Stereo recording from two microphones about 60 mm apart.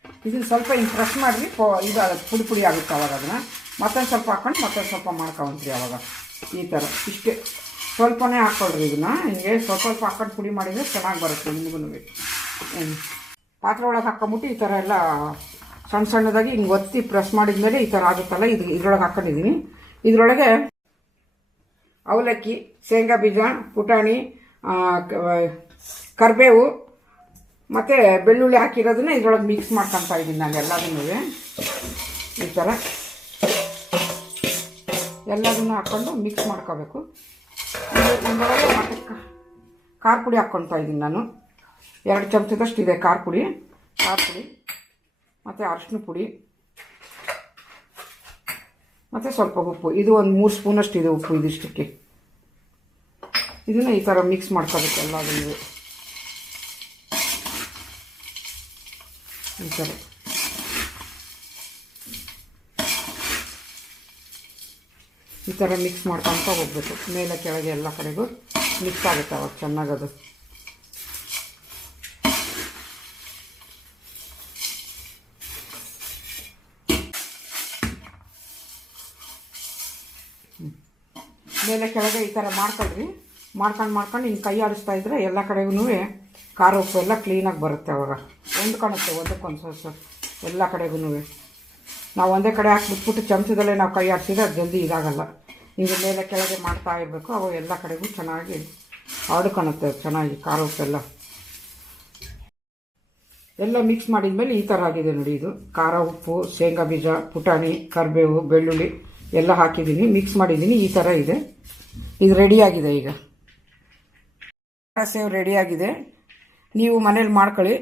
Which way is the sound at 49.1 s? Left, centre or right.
Right.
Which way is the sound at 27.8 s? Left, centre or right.
Right.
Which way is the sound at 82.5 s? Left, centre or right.
Centre.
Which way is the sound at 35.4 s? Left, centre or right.
Centre.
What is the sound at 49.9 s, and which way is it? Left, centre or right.
Speech, right.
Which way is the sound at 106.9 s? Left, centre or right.
Right.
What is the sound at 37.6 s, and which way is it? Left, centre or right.
Dishes, centre.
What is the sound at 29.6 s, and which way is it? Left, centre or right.
Snake, centre.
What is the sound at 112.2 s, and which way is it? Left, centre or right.
A woman's voice, right.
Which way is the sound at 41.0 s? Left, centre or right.
Right.